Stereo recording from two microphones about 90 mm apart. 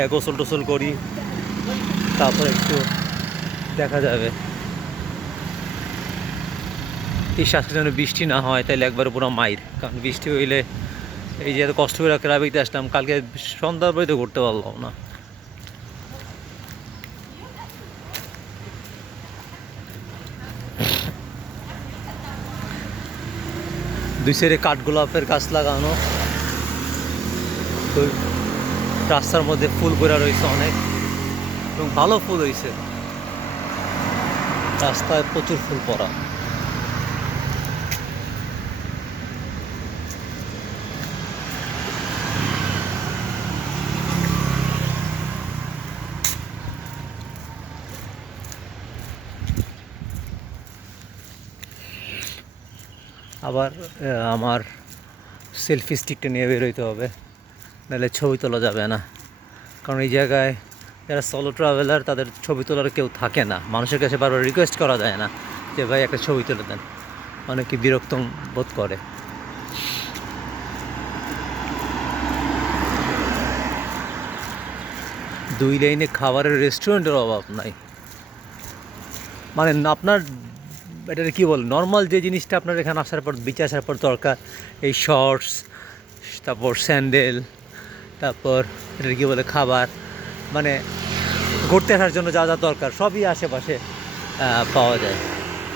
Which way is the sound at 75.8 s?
25° left (ahead or behind).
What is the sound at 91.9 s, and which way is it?
Speech, 30° left (ahead or behind).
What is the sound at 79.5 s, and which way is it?
A man's voice, 30° left (ahead or behind).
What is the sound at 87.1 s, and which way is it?
Speech, 45° left (ahead or behind).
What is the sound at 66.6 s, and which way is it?
Speech, 25° right (ahead or behind).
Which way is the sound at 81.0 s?
15° left (ahead or behind).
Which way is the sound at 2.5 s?
55° right (ahead or behind).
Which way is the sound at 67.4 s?
30° left (ahead or behind).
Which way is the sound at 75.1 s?
10° right (ahead or behind).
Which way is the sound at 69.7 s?
80° left.